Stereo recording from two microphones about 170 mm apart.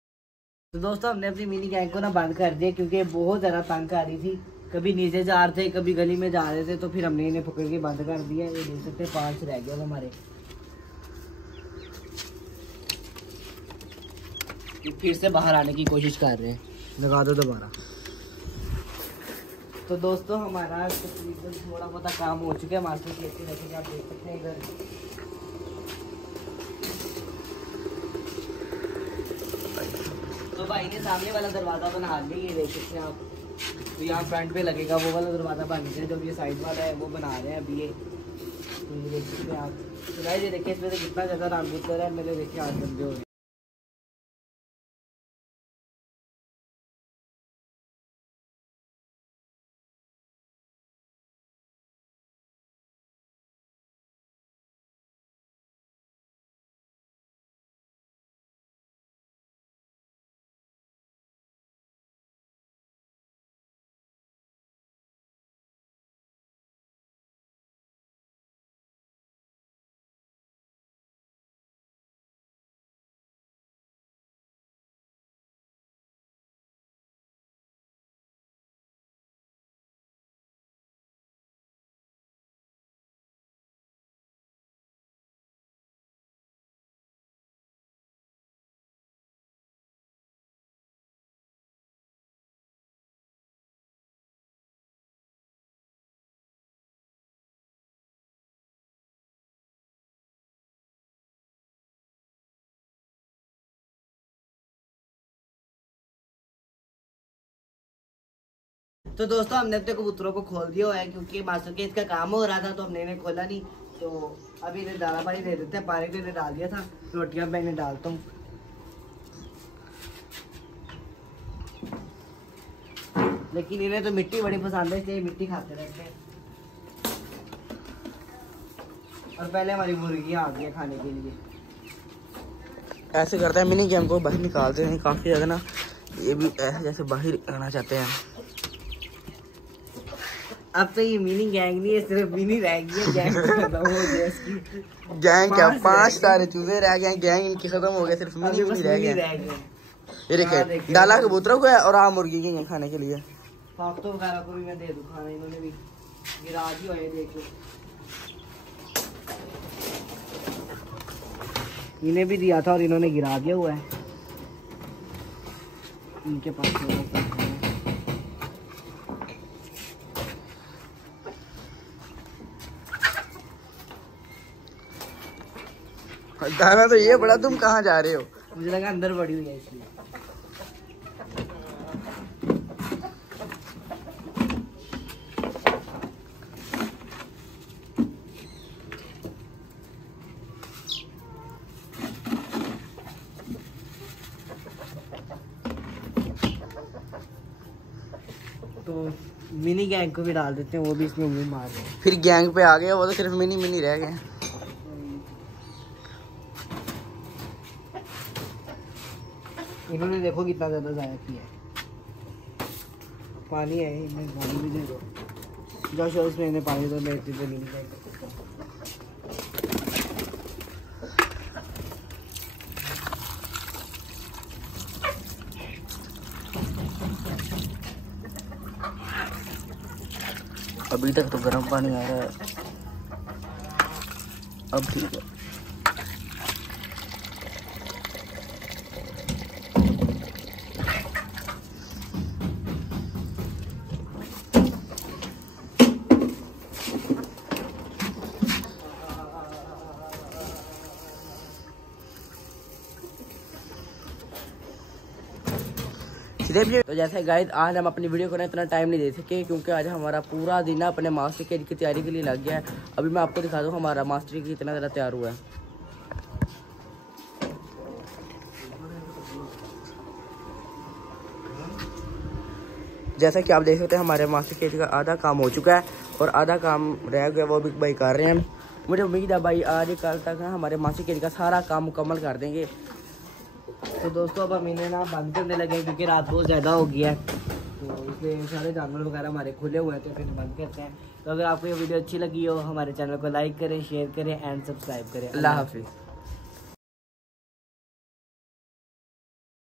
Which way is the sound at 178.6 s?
Centre (ahead or behind).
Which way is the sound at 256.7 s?
5° left (ahead or behind).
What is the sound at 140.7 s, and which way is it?
A woman's voice, centre (ahead or behind).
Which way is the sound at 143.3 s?
20° left (ahead or behind).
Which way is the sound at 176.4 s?
10° left (ahead or behind).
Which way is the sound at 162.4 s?
Centre (ahead or behind).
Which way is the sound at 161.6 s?
Centre (ahead or behind).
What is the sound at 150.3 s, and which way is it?
A man's voice, 25° left (ahead or behind).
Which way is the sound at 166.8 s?
60° left (ahead or behind).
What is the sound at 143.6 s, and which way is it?
A woman's voice, centre (ahead or behind).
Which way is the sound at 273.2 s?
15° left (ahead or behind).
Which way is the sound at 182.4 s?
Centre (ahead or behind).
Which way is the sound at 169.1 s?
40° left (ahead or behind).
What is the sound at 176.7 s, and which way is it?
Speech, 35° left (ahead or behind).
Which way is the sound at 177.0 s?
20° left (ahead or behind).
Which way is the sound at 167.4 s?
60° left (ahead or behind).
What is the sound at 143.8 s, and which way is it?
A man's voice, 20° left (ahead or behind).